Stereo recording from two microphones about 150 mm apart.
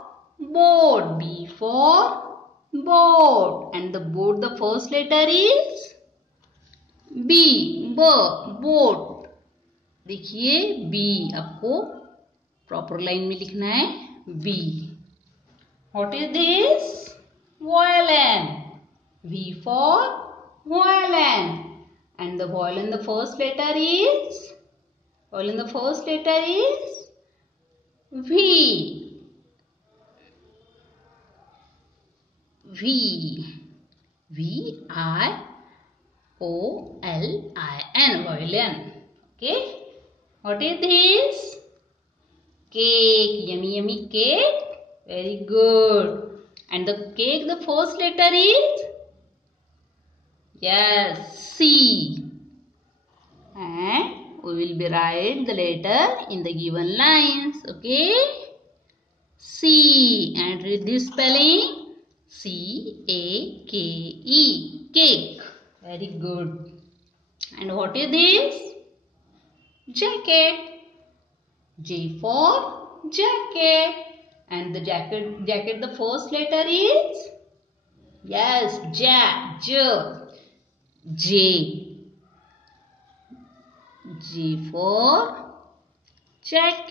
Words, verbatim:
board. B for board. And the board, the first letter is B. B. Boat. देखिए B आपको proper line में लिखना है B. What is this? Violin. V for violin. And the violin, the first letter is violin, the first letter is V. V. V I O L I N. Violin. Okay. What is this? Cake. Yummy, yummy cake. Very good. And the cake, the first letter is? Yes, C. And we will be write the letter in the given lines. Okay. C. And read this spelling. C A K E. Cake. Very good. And what is this? Jacket. J for jacket. And the jacket, jacket, the first letter is? Yes, ja, J. J. J for jacket.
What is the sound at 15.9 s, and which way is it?
A woman's voice, 65° right (ahead or behind).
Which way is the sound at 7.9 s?
80° right.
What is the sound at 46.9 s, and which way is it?
A woman's voice, centre (ahead or behind).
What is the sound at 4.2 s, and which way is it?
A woman's voice, 65° right (ahead or behind).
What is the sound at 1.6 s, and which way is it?
A woman's voice, 80° right.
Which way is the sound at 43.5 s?
60° right (ahead or behind).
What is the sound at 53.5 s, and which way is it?
A woman's voice, 75° right (ahead or behind).